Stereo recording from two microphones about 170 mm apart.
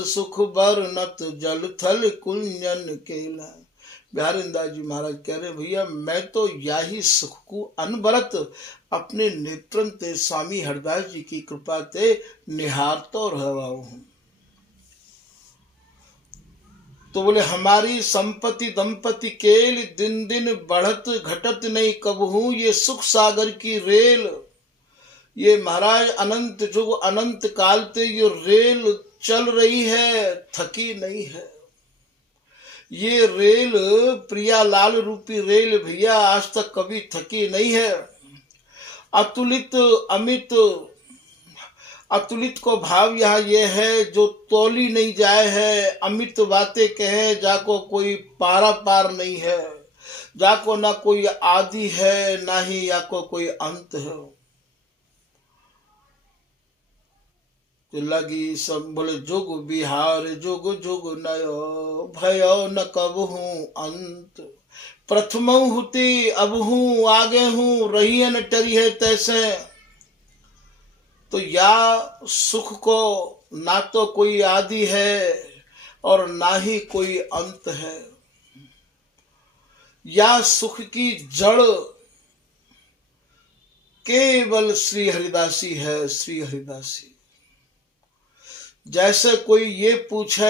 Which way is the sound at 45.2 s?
20° left (ahead or behind).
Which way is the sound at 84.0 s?
20° left (ahead or behind).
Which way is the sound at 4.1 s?
20° left (ahead or behind).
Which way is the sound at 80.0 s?
20° left (ahead or behind).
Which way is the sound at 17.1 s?
20° left (ahead or behind).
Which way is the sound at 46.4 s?
20° left (ahead or behind).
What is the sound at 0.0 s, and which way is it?
Speech, 20° left (ahead or behind).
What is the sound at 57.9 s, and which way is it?
Speech, 20° left (ahead or behind).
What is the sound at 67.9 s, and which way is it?
Speech, 20° left (ahead or behind).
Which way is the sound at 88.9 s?
20° left (ahead or behind).